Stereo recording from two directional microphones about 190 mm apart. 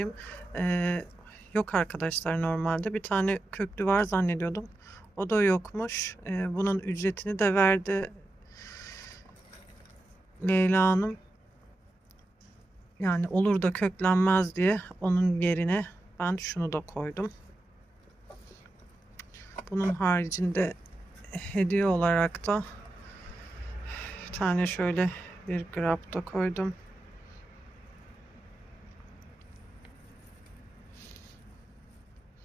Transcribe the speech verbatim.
Ee, yok arkadaşlar normalde. Bir tane köklü var zannediyordum. O da yokmuş. Ee, bunun ücretini de verdi Leyla Hanım. Yani olur da köklenmez diye onun yerine ben şunu da koydum. Bunun haricinde hediye olarak da bir tane şöyle bir grab da koydum.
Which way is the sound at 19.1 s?
15° left (ahead or behind).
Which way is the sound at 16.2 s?
15° left (ahead or behind).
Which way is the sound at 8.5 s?
15° left (ahead or behind).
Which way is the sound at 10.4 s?
10° left (ahead or behind).